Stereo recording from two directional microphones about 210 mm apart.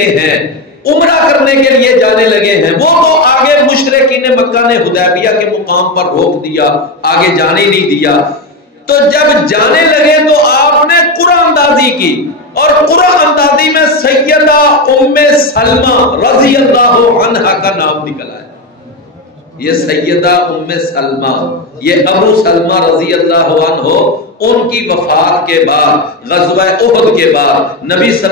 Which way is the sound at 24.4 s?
45° left (ahead or behind).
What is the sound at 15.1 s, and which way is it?
A man's voice, 45° left (ahead or behind).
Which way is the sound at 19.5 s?
45° left (ahead or behind).